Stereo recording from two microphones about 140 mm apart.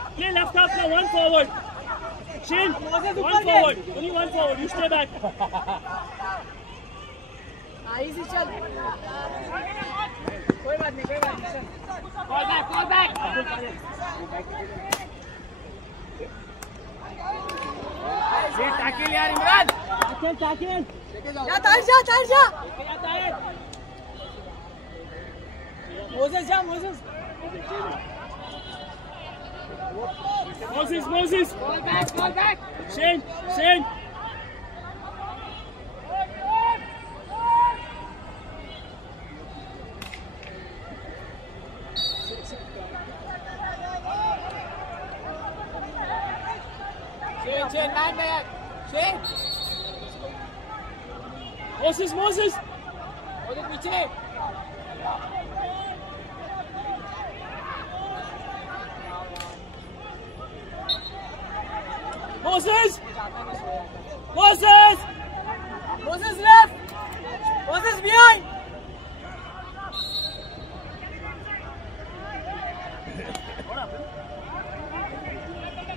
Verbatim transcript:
Play left half now, one forward. Shane, one forward. Only one forward. You stay back. Easy, चल. कोई बात नहीं, कोई बात नहीं. Call back, call back. ये tackle यार इमरान. Tackle, tackle. जा तार जा, तार जा. जा तार. Moses जा, Moses. Moses, Moses. Call back, call back. Shane, Shane. Shane, man, man. Shane. Moses, Moses. Moses, पीछे. Moses. Moses. Moses left. Moses behind.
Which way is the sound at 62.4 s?
40° left (ahead or behind).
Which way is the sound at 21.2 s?
25° left (ahead or behind).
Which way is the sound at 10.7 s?
65° left (ahead or behind).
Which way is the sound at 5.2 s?
50° right (ahead or behind).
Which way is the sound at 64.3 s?
40° left (ahead or behind).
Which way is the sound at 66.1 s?
30° left (ahead or behind).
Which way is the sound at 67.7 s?
30° left (ahead or behind).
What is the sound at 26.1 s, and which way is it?
Speech, 45° left (ahead or behind).